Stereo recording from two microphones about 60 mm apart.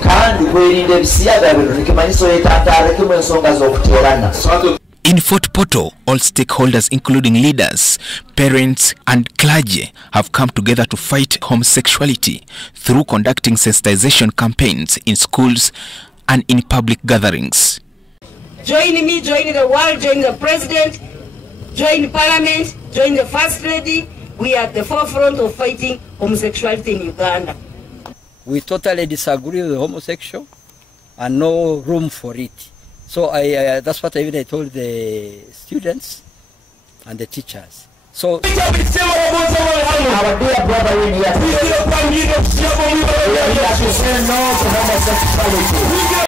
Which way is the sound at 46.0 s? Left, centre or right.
Centre.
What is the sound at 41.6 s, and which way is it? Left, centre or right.
Speech, centre.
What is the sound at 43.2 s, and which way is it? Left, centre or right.
A man's voice, centre.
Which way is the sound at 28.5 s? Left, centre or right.
Centre.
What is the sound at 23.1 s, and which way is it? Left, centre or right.
A man's voice, left.